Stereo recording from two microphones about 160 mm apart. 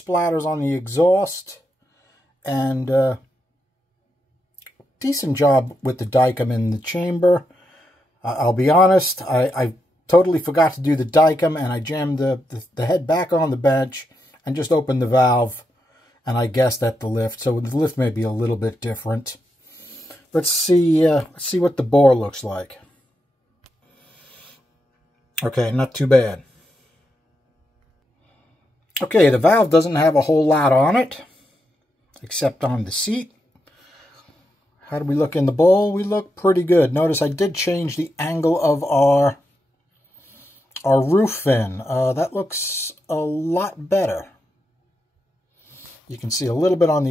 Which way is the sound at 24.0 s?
10° left (ahead or behind).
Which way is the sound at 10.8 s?
25° left (ahead or behind).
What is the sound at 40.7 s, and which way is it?
Speech, 15° left (ahead or behind).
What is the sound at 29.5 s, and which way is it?
Speech, 20° left (ahead or behind).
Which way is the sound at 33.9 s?
Centre (ahead or behind).